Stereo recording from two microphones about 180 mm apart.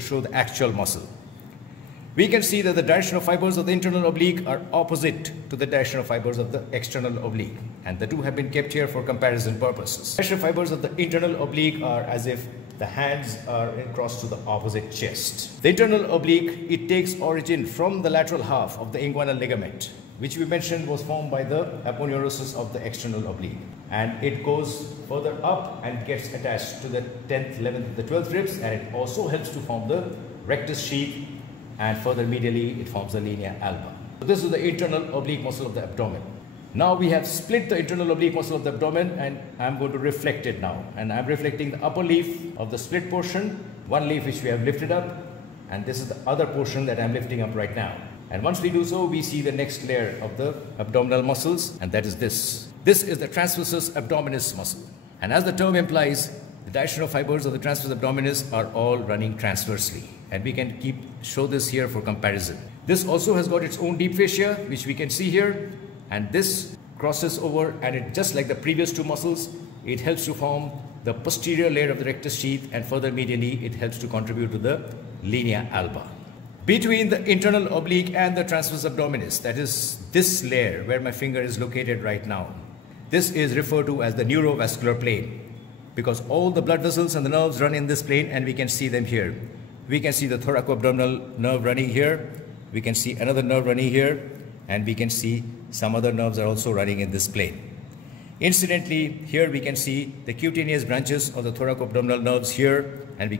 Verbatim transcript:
show the actual muscle. We can see that the direction of fibers of the internal oblique are opposite to the direction of fibers of the external oblique, and the two have been kept here for comparison purposes. The direction of fibers of the internal oblique are as if the hands are crossed to the opposite chest. The internal oblique, it takes origin from the lateral half of the inguinal ligament, which we mentioned was formed by the aponeurosis of the external oblique, and it goes further up and gets attached to the tenth, eleventh, the twelfth ribs, and it also helps to form the rectus sheath, and further medially it forms the linea alba. So this is the internal oblique muscle of the abdomen. Now we have split the internal oblique muscle of the abdomen, and I'm going to reflect it now, and I'm reflecting the upper leaf of the split portion, one leaf which we have lifted up, and this is the other portion that I'm lifting up right now. And once we do so, we see the next layer of the abdominal muscles, and that is this. This is the transversus abdominis muscle. And as the term implies, the direction of fibers of the transversus abdominis are all running transversely. And we can keep show this here for comparison. This also has got its own deep fascia, which we can see here. And this crosses over, and it, just like the previous two muscles, it helps to form the posterior layer of the rectus sheath, and further medially, it helps to contribute to the linea alba. Between the internal oblique and the transversus abdominis, that is this layer where my finger is located right now, this is referred to as the neurovascular plane, because all the blood vessels and the nerves run in this plane, and we can see them here. We can see the thoracoabdominal nerve running here, we can see another nerve running here, and we can see some other nerves are also running in this plane. Incidentally, here we can see the cutaneous branches of the thoracoabdominal nerves here, and we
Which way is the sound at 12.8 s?
50° left (ahead or behind).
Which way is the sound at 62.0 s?
65° left (ahead or behind).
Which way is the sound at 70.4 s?
60° left (ahead or behind).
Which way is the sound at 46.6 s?
45° left (ahead or behind).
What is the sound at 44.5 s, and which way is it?
A man's voice, 55° left (ahead or behind).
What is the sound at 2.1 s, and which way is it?
A man's voice, 65° left (ahead or behind).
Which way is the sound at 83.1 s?
65° left (ahead or behind).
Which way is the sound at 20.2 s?
50° left (ahead or behind).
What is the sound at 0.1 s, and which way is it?
A man's voice, 65° left (ahead or behind).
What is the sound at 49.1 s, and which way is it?
A man's voice, 50° left (ahead or behind).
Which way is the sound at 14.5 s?
50° left (ahead or behind).